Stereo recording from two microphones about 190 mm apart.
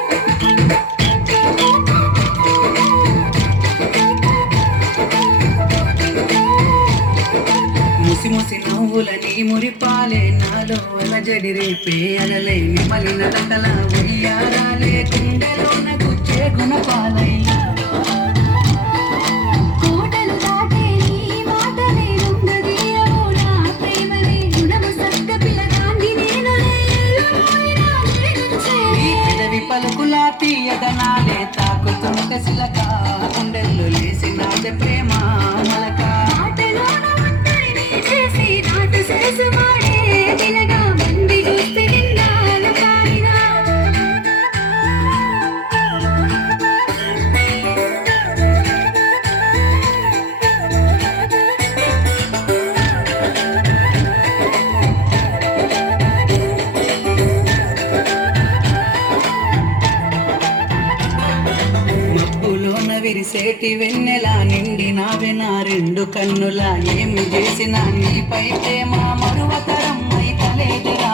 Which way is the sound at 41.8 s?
65° left (ahead or behind).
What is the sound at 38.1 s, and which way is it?
Music, 60° left (ahead or behind).